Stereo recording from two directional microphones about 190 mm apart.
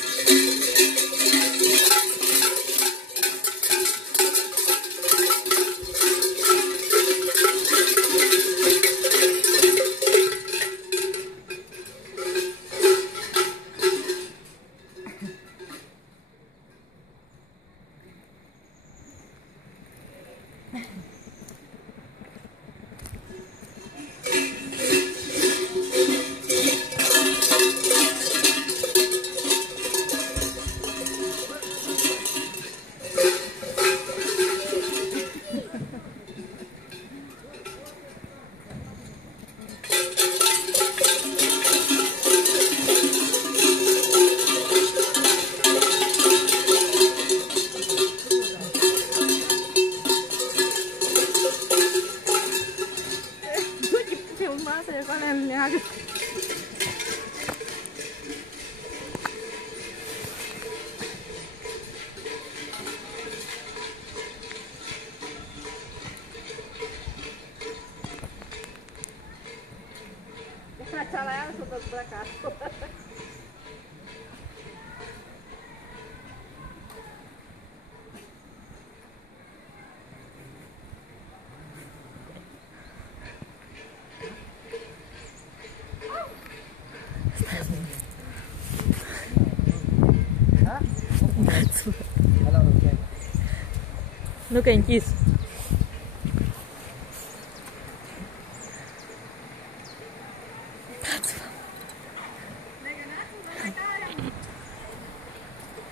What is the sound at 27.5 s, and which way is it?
Music, centre (ahead or behind).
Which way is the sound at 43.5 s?
15° right (ahead or behind).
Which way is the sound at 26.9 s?
15° right (ahead or behind).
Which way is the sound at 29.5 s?
15° right (ahead or behind).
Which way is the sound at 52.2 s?
15° right (ahead or behind).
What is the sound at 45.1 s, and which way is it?
Music, centre (ahead or behind).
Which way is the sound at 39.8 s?
Centre (ahead or behind).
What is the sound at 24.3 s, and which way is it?
Music, 50° right (ahead or behind).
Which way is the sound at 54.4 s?
20° left (ahead or behind).